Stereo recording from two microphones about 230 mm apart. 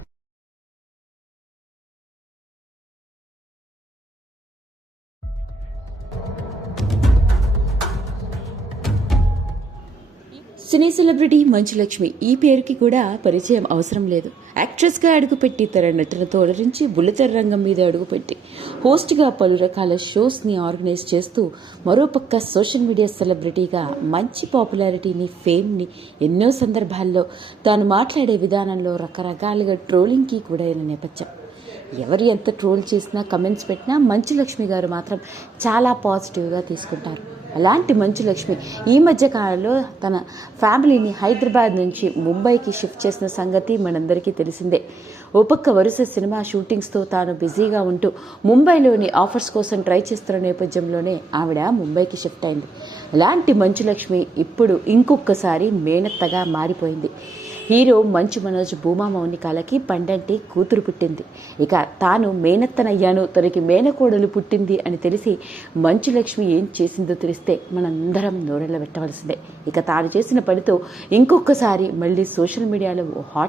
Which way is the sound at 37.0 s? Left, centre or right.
Centre.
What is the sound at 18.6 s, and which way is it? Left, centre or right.
A woman's voice, right.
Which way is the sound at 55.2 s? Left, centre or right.
Centre.